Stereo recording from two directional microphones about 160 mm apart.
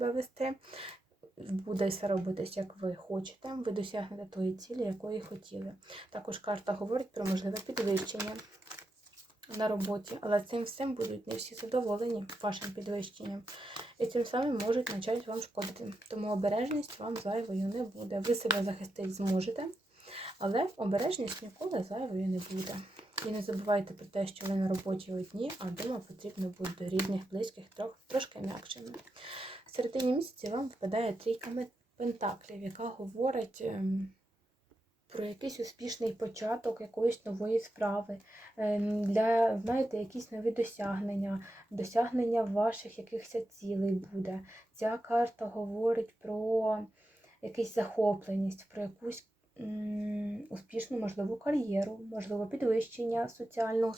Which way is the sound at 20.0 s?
40° right (ahead or behind).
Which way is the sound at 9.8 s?
30° right (ahead or behind).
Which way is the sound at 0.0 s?
40° right (ahead or behind).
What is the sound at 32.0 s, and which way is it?
Speech, 50° right (ahead or behind).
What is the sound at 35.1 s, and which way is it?
Speech, 35° right (ahead or behind).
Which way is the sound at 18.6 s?
40° right (ahead or behind).